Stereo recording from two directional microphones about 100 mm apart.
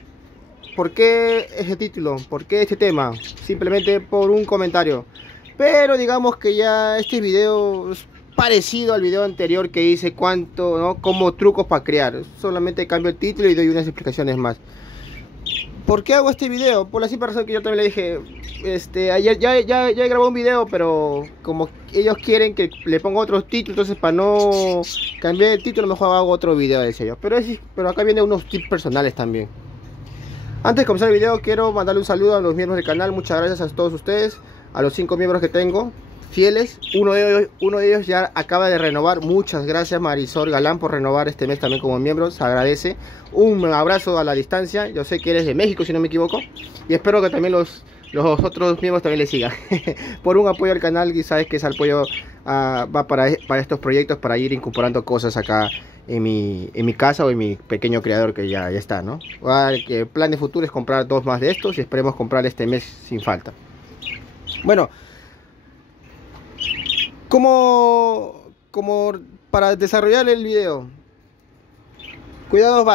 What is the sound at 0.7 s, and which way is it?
Speech, 30° left (ahead or behind).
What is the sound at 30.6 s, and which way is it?
Speech, 25° left (ahead or behind).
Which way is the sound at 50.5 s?
25° left (ahead or behind).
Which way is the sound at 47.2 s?
5° right (ahead or behind).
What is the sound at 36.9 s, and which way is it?
Speech, 20° left (ahead or behind).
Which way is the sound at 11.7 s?
25° left (ahead or behind).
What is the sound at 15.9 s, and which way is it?
Speech, 90° left.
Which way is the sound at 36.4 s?
50° left (ahead or behind).